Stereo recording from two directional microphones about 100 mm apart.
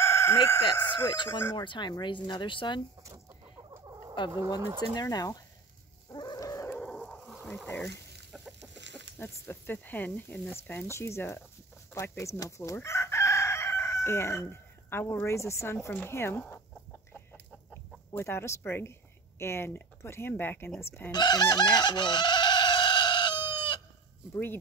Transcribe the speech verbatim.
make that switch one more time. Raise another son of the one that's in there now. Right there. That's the fifth hen in this pen. She's a black-based millefleur. And I will raise a son from him without a sprig and put him back in this pen, and then that will breed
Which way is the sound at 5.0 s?
40° left (ahead or behind).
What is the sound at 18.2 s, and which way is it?
Speech, 25° left (ahead or behind).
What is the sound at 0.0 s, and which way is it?
Chicken, 25° left (ahead or behind).